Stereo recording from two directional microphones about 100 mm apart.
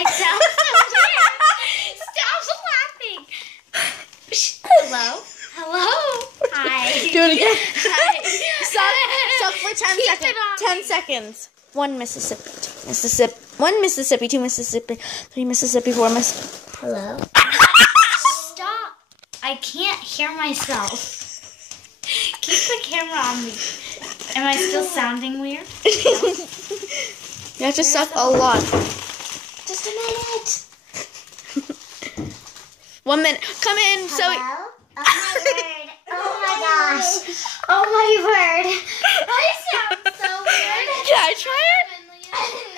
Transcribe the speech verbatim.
Stop laughing. Hello? Hello? Hi. Do it again. Hi. Stop, stop for ten Keep seconds. Ten me. seconds. One Mississippi, two Mississippi, one Mississippi, two Mississippi, three Mississippi, four Mississippi. Hello? Stop. I can't hear myself. Keep the camera on me. Am I still sounding weird? No. You have to suck a lot. Just a minute. One minute. Come in. Hello? So. Oh my word. Oh my gosh. Oh my word. I sound so weird. Can I try it?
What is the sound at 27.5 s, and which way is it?
Speech, centre (ahead or behind).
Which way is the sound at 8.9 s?
25° right (ahead or behind).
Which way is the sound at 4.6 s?
5° left (ahead or behind).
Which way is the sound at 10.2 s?
5° left (ahead or behind).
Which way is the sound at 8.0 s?
5° left (ahead or behind).